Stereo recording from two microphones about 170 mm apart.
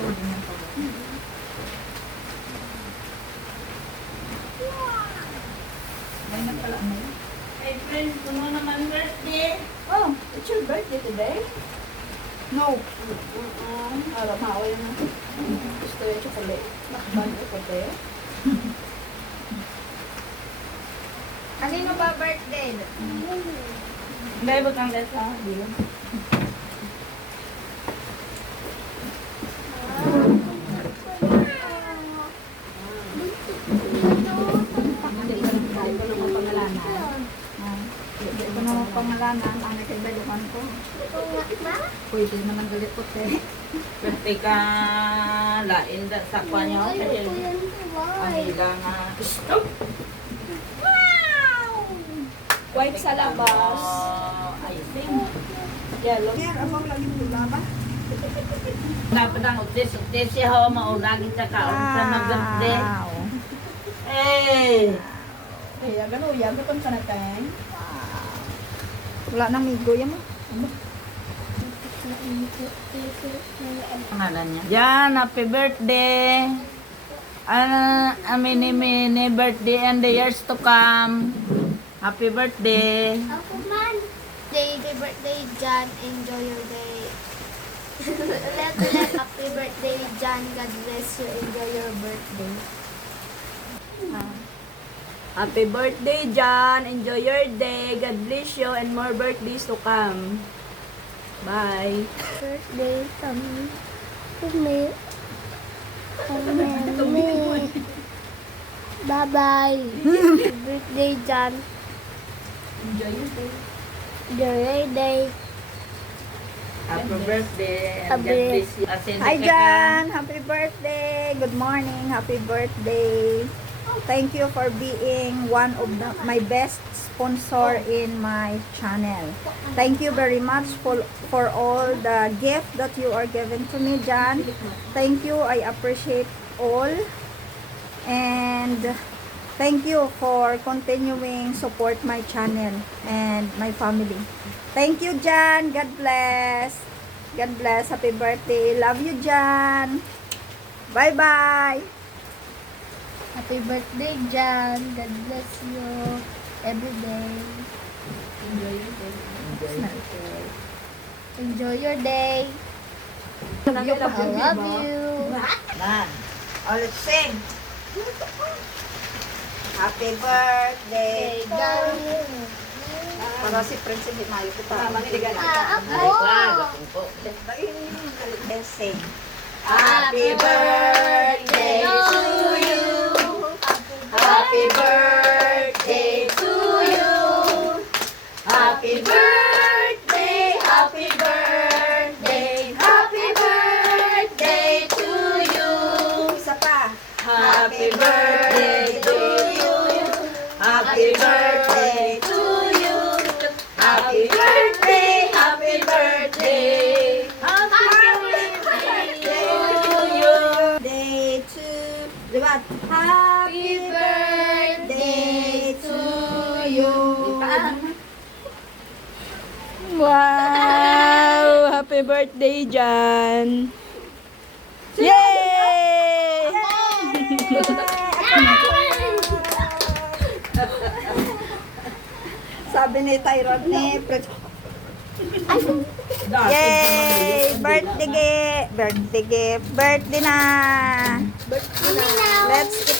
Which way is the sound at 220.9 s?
5° left (ahead or behind).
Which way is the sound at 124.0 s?
10° right (ahead or behind).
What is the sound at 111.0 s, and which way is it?
A woman's voice, 15° right (ahead or behind).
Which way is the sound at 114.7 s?
10° right (ahead or behind).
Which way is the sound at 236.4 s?
5° left (ahead or behind).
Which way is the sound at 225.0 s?
5° left (ahead or behind).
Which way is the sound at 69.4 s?
5° right (ahead or behind).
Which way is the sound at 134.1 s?
10° right (ahead or behind).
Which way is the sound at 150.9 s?
10° right (ahead or behind).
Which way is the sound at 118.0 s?
10° right (ahead or behind).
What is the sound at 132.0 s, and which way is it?
A woman's voice, 10° right (ahead or behind).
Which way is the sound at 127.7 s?
10° right (ahead or behind).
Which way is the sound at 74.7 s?
20° right (ahead or behind).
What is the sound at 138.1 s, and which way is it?
Speech, 10° right (ahead or behind).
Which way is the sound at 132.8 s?
10° right (ahead or behind).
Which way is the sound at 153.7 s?
20° right (ahead or behind).